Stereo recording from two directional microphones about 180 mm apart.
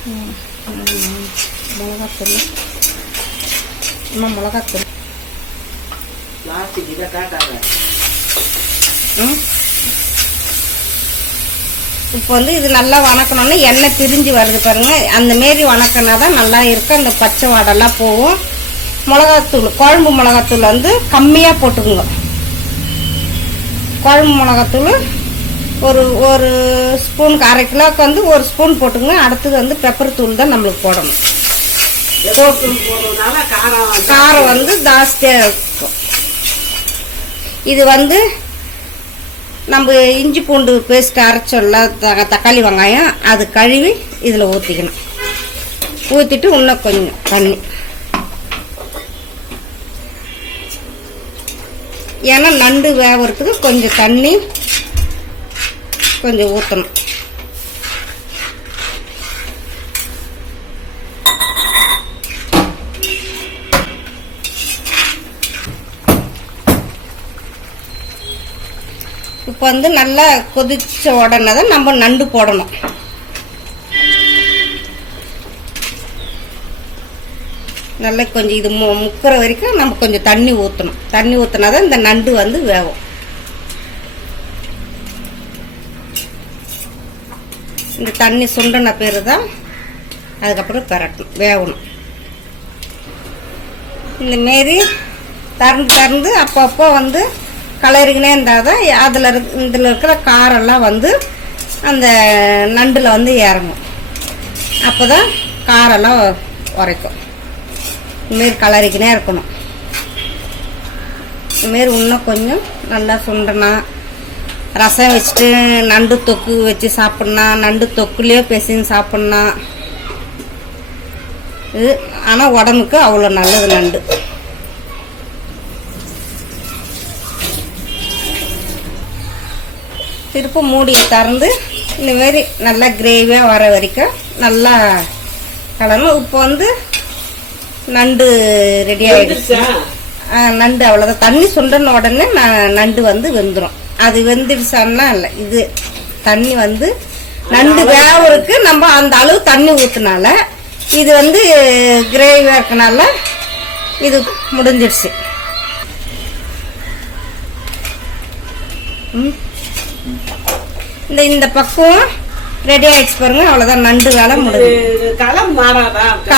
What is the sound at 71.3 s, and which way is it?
A woman's voice, 60° left (ahead or behind).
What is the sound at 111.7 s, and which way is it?
Dishes, 65° left (ahead or behind).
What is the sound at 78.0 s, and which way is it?
A woman's voice, 65° left (ahead or behind).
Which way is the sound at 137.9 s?
60° left (ahead or behind).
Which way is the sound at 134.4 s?
65° left (ahead or behind).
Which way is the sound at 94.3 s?
60° left (ahead or behind).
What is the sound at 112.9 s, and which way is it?
Speech, 65° left (ahead or behind).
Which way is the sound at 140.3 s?
65° left (ahead or behind).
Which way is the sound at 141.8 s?
60° left (ahead or behind).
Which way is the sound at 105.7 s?
60° left (ahead or behind).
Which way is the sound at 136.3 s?
60° left (ahead or behind).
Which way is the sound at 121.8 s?
50° left (ahead or behind).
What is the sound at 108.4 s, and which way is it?
Speech, 60° left (ahead or behind).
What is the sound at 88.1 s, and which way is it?
A woman's voice, 60° left (ahead or behind).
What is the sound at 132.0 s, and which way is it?
A woman's voice, 60° left (ahead or behind).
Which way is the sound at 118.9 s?
55° left (ahead or behind).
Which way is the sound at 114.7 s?
60° left (ahead or behind).